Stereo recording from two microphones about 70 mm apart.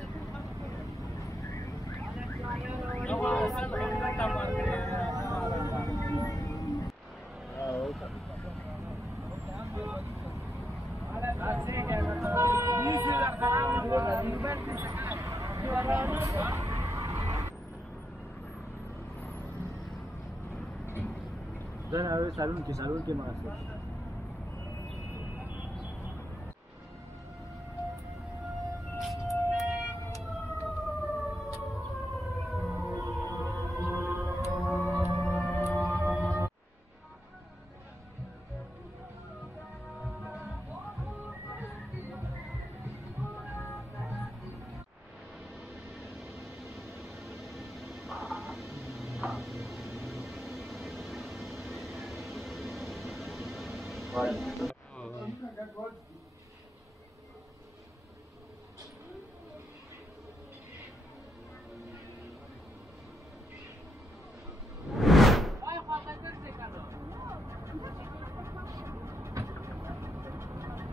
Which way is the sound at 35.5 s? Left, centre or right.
Left.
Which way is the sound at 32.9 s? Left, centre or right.
Right.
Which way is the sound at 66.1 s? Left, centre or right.
Right.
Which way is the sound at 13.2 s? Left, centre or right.
Right.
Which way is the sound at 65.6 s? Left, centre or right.
Right.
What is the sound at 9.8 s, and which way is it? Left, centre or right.
Vehicle, right.